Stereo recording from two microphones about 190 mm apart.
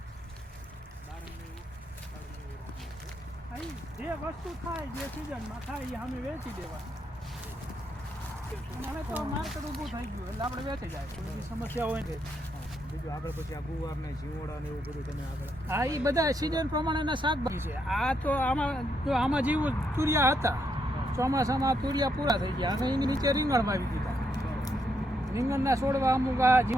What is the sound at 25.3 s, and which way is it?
Speech, 15° right (ahead or behind).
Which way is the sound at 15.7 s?
15° right (ahead or behind).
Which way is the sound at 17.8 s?
Centre (ahead or behind).